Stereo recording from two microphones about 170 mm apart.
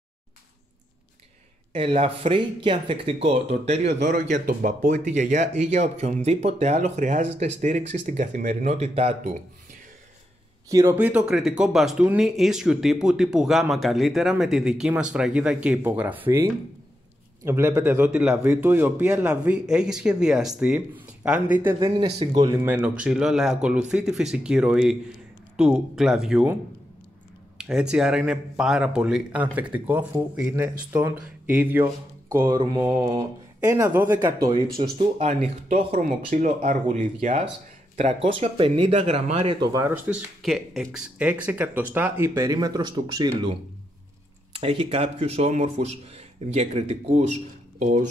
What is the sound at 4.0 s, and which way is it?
Speech, 50° right (ahead or behind).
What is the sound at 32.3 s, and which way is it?
Speech, 20° right (ahead or behind).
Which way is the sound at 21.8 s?
25° right (ahead or behind).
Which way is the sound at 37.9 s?
35° right (ahead or behind).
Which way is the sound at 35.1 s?
50° right (ahead or behind).